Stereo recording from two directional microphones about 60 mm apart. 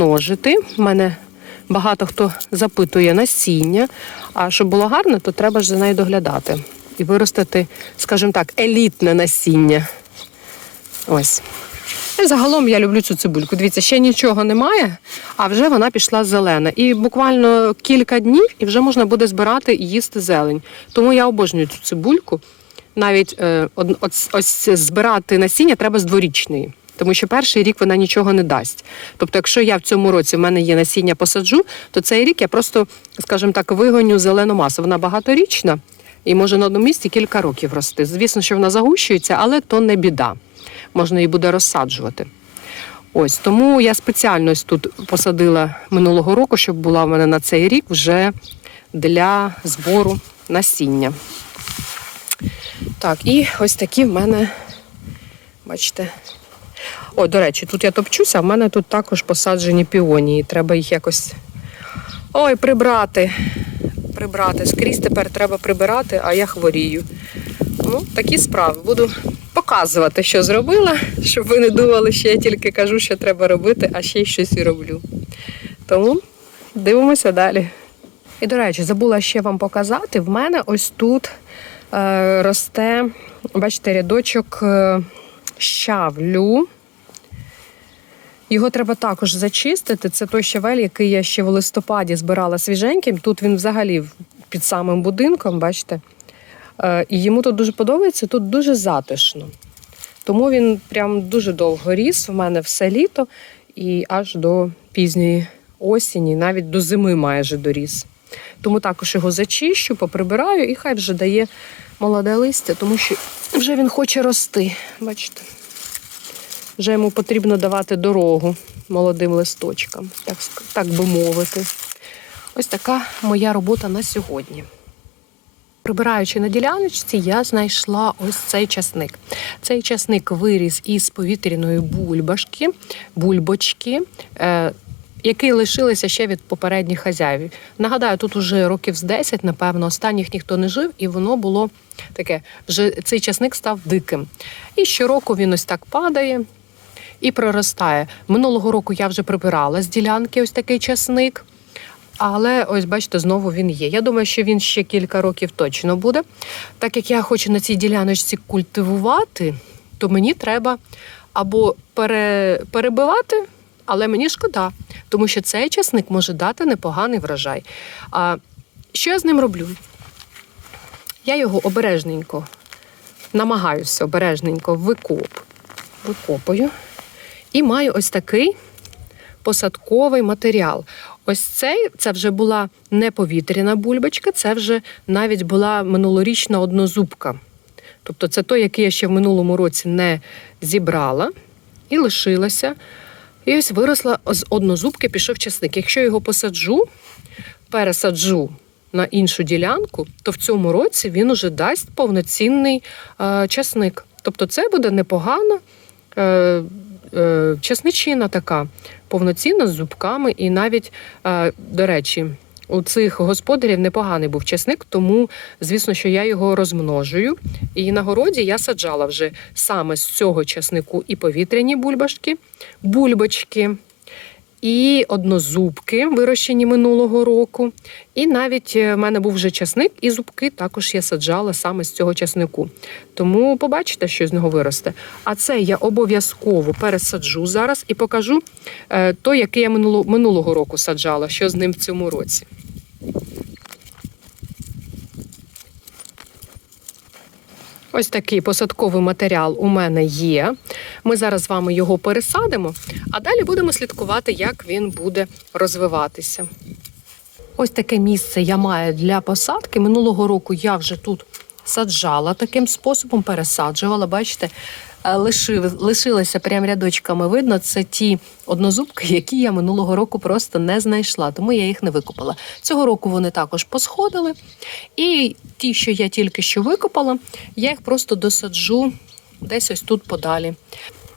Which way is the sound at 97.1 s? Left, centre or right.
Left.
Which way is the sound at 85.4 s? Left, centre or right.
Left.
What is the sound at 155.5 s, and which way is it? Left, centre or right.
Speech, centre.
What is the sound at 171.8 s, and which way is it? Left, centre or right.
Speech, right.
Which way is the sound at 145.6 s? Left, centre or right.
Centre.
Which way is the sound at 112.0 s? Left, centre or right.
Left.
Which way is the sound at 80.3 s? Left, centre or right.
Left.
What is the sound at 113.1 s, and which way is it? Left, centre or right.
Speech, left.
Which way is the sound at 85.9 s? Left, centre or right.
Left.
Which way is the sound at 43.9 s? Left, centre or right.
Centre.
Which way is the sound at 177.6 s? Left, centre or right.
Centre.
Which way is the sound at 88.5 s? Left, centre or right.
Left.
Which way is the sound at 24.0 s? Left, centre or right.
Centre.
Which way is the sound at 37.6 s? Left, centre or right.
Left.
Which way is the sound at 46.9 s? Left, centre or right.
Left.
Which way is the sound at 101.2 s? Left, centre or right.
Left.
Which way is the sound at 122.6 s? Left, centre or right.
Left.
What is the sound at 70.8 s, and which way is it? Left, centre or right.
Speech, left.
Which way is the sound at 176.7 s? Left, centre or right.
Centre.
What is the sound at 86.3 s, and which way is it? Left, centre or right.
Speech, left.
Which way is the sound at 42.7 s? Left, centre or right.
Left.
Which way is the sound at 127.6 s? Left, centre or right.
Left.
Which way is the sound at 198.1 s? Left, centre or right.
Centre.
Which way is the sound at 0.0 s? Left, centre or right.
Left.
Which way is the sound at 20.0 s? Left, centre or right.
Centre.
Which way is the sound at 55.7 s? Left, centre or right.
Centre.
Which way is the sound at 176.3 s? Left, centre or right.
Right.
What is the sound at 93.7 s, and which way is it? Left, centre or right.
Speech, left.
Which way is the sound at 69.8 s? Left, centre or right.
Left.